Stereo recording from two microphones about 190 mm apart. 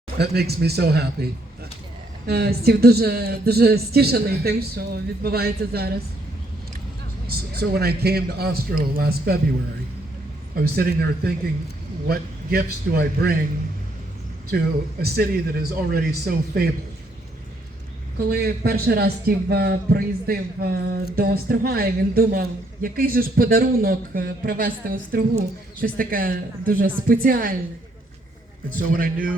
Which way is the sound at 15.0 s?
55° right (ahead or behind).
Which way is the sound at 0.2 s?
55° right (ahead or behind).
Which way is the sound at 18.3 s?
55° right (ahead or behind).